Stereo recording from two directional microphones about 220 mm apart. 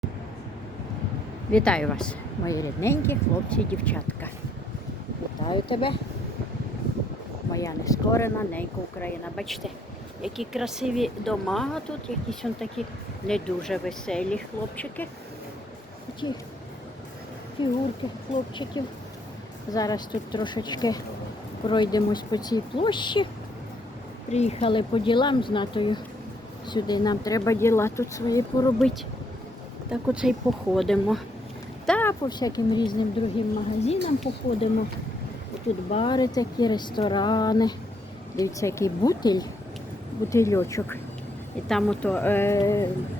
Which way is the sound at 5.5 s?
25° left (ahead or behind).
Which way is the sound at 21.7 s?
20° left (ahead or behind).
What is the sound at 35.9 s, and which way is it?
Speech, 25° left (ahead or behind).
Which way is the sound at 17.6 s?
20° left (ahead or behind).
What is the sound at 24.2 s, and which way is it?
Speech, 30° left (ahead or behind).